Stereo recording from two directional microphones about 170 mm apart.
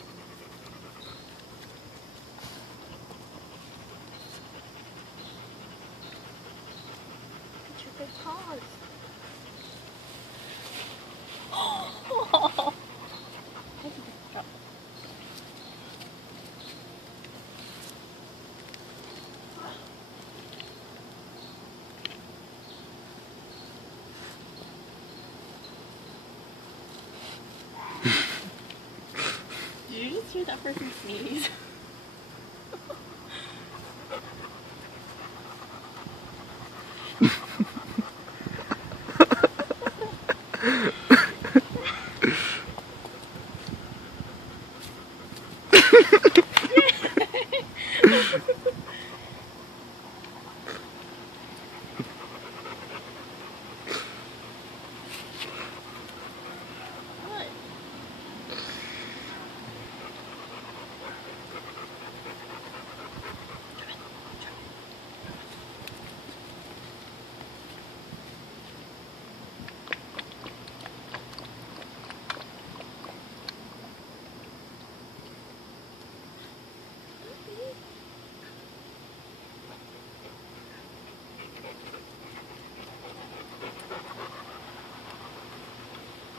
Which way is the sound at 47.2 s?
60° right (ahead or behind).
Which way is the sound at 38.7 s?
15° right (ahead or behind).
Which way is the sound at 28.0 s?
10° right (ahead or behind).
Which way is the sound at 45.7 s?
15° right (ahead or behind).